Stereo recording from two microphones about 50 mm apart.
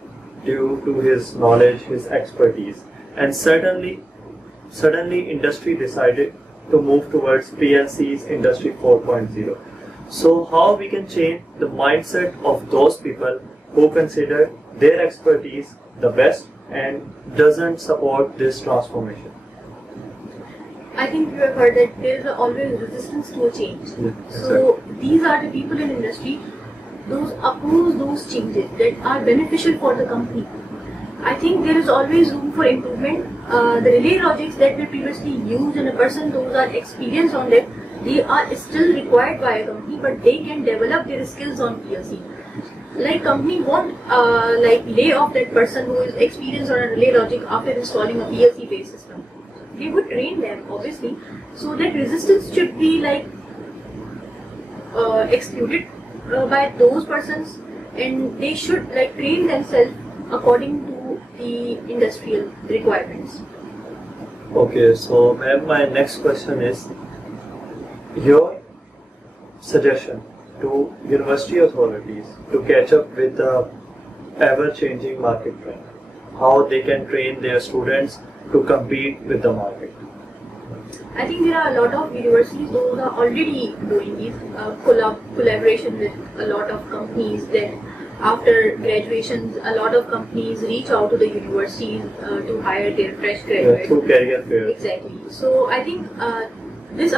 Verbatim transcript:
due to his knowledge, his expertise. And suddenly, suddenly industry decided to move towards P L Cs, Industry four point oh. So how we can change the mindset of those people who consider their expertise the best and doesn't support this transformation? I think you have heard that there is always resistance to a change. Yeah, so exactly. These are the people in industry, those oppose those changes that are beneficial for the company. I think there is always room for improvement. Uh, the relay logics that were previously used and a person those are experienced on that, they are still required by a company, but they can develop their skills on P L C. Like company won't uh, like lay off that person who is experienced on a relay logic after installing a P L C based system. They would train them obviously, so that resistance should be like uh, excluded uh, by those persons, and they should like train themselves according to the industrial requirements. Okay, so ma'am, my next question is your suggestion to university authorities to catch up with the ever-changing market trend, how they can train their students to compete with the market. I think there are a lot of universities those are already doing these uh, collab collaboration with a lot of companies, that after graduations a lot of companies reach out to the universities uh, to hire their fresh graduates. Yeah, through career fairs. Exactly. So I think uh, this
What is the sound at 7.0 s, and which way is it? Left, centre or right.
Speech, centre.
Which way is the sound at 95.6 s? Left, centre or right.
Centre.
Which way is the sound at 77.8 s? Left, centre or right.
Centre.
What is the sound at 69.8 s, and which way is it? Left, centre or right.
Speech, centre.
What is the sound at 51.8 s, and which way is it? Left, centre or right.
A woman's voice, centre.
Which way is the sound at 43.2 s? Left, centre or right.
Centre.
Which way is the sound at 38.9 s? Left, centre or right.
Centre.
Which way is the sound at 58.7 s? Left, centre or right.
Centre.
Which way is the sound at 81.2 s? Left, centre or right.
Centre.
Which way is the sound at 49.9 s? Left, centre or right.
Centre.